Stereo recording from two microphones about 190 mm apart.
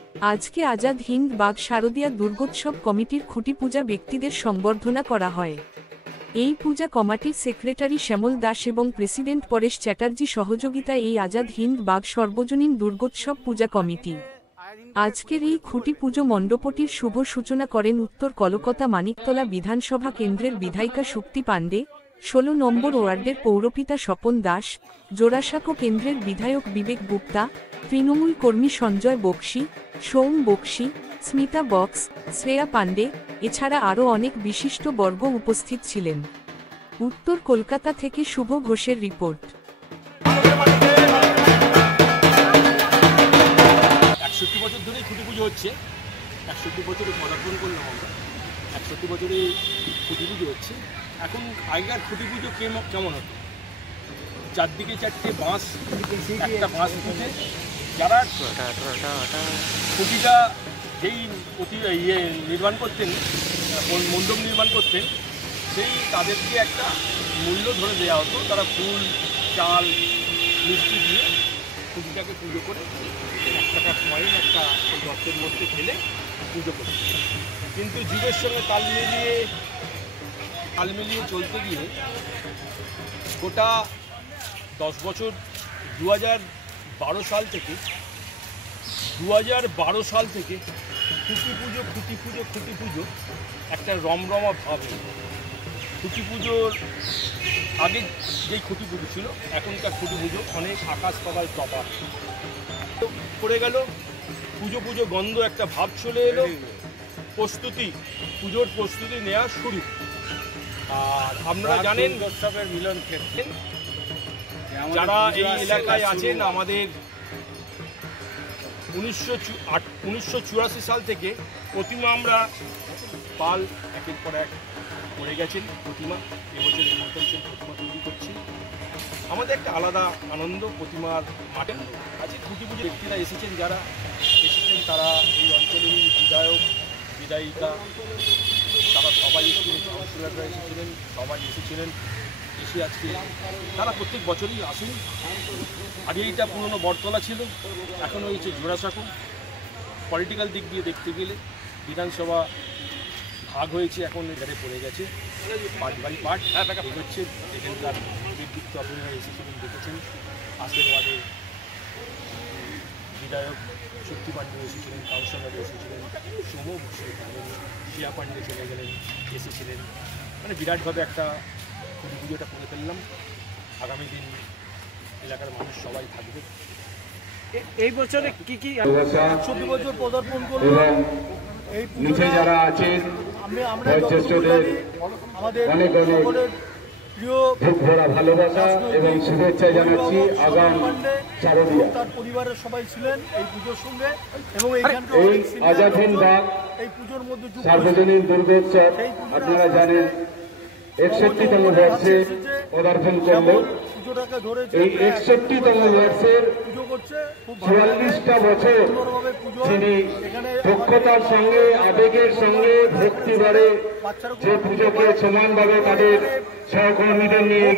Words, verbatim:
আজকে আজাদ হিন্দ বাগ শারদীয়া দুর্গোৎসব কমিটির খুঁটি পূজা ব্যক্তিদের সংবর্ধনা করা হয়। এই পূজা কমিটির সেক্রেটারি শ্যামল দাস এবং প্রেসিডেন্ট পরেশ চ্যাটার্জি সহযোগিতায় এই আজাদ হিন্দ বাগ সর্বজনীন দুর্গোৎসব পূজা কমিটি। আজকের এই খুঁটি পুজো মণ্ডপটির শুভ সূচনা করেন উত্তর কলকাতা মানিকতলা বিধানসভা কেন্দ্রের বিধায়িকা শক্তি পাণ্ডে, ষোলো নম্বর ওয়ার্ডের পৌরপিতা স্বপন দাস, জোড়াসাঁকো কেন্দ্রের বিধায়ক বিবেক গুপ্তা, তৃণমূল কর্মী সঞ্জয় বক্সি, সোম বক্সি, স্মিতা বক্স, শ্রেয়া পাণ্ডে, এছাড়া আরও অনেক বিশিষ্ট বর্গ উপস্থিত ছিলেন। উত্তর কলকাতা থেকে শুভ ঘোষের রিপোর্ট। একষট্টি বছর ধরেই খুঁটি পুজো হচ্ছে, একষট্টি বছরে পদার্পণ করলাম আমরা, একষট্টি বছরে খুঁটি পুজো হচ্ছে। এখন আগেকার খুঁটি পুজো কেমন হতো, চারদিকে চারটে বাঁশ, একটা বাঁশ পুঁতে যারা খুঁটিটা যেই প্রতি ইয়ে নির্মাণ করতেন, মণ্ডপ নির্মাণ করতেন, সেই তাদেরকে একটা মূল্য ধরে দেওয়া হতো। তারা ফুল চাল মিষ্টি দিয়ে খুঁটিটাকে পুজো করে এক টাকা কয়েন একটা গর্তের মধ্যে ফেলে পুজো করত। কিন্তু যুগের সঙ্গে তাল মিলিয়ে তাল মিলিয়ে চলতে গিয়ে গোটা দশ বছর দু হাজার বারো সাল থেকে দু হাজার বারো সাল থেকে খুঁটি পুজো খুঁটি পুজো খুঁটি পুজো একটা রমরমা ভাব। খুঁটি পুজোর আগে যেই খুঁটি পুজো ছিল, এখনকার খুঁটি পুজো অনেক আকাশ পাতাল তফাৎ পড়ে গেল। পুজো পুজো গন্ধ একটা ভাব চলে এলো। প্রস্তুতি, পুজোর প্রস্তুতি নেওয়া শুরু। আর আপনারা জানেন উৎসবের মিলন ক্ষেত্রে যারা এই এলাকায় আছেন, আমাদের উনিশশো উনিশশো চুরাশি সাল থেকে প্রতিমা আমরা পাল একের পর এক পড়ে গেছেন প্রতিমা। এবছর নতুন সেই প্রতিমা তৈরি করছি। আমাদের একটা আলাদা আনন্দ প্রতিমার মাঠে। আজকে খুঁটি পুজো ব্যক্তিরা এসেছেন, যারা এসেছেন তারা এই অঞ্চলেরই বিধায়ক বিধায়িকা, তারা সবাই এসেছিলেন, কাউন্সিলররা এসেছিলেন, সবাই এসেছিলেন। এসে আজকে তারা প্রত্যেক বছরই আসেন। আগে এইটা পুরনো বটতলা ছিল, এখন হয়েছে জোড়াসাঁকো। পলিটিক্যাল দিক দিয়ে দেখতে গেলে বিধানসভা ভাগ হয়েছে, এখন এখানে পড়ে গেছে পার্ট বাই পার্ট হচ্ছে। এখানকার ব্যক্তিত্ব আপনারা এসেছিলেন, দেখেছেন। আশীর্বাদে বিধায়ক শক্তি পাণ্ডে এসেছিলেন, কাউন্সিলর এসেছিলেন, সোম এসেছিলেন, শ্রেয়া পাণ্ডে চলে গেলেন, এসেছিলেন। মানে বিরাটভাবে একটা খুঁটি পুজোটা করে ফেললাম। আগামী দিন এলাকার মানুষ সবাই থাকবে। এই বছরে কি কি একষট্টি বছর পদার্পণ করলো এই পুজোটা। যারা আছেন আমি আমরা আমাদের প্রিয় ভালোবাসা এবং শুভেচ্ছা জানাচ্ছি। আগাম শারদীয়া তার পরিবারের সবাই ছিলেন এই পুজোর সঙ্গে, এবং এইখানকার আজাদ হিন্দ বাগ এই পুজোর মধ্যে সার্বজনীন দুর্গোৎসব আপনারা জানেন একষট্টিতম বর্ষে পদার্পণ করলো। এই একষট্টিতম বর্ষের চুয়াল্লিশটা বছর তিনি দক্ষতার সঙ্গে আবেগের সঙ্গে ভক্তিভরে যে পুজোকে সমানভাবে তাদের সহকর্মীদের নিয়ে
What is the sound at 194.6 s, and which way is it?
Speech, 15° right (ahead or behind).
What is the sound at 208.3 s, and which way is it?
A man's voice, 65° right (ahead or behind).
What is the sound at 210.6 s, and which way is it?
A man's voice, 70° right (ahead or behind).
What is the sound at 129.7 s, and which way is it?
Speech, 45° left (ahead or behind).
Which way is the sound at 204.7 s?
65° right (ahead or behind).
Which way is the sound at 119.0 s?
40° left (ahead or behind).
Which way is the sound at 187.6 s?
60° right (ahead or behind).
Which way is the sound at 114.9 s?
40° left (ahead or behind).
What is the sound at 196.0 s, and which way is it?
A man's voice, 60° right (ahead or behind).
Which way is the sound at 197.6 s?
65° right (ahead or behind).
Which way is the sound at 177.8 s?
50° right (ahead or behind).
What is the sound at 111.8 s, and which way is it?
Speech, 35° left (ahead or behind).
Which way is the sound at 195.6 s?
65° right (ahead or behind).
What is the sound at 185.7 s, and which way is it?
Speech, 70° right (ahead or behind).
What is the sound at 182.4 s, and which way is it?
Speech, 65° right (ahead or behind).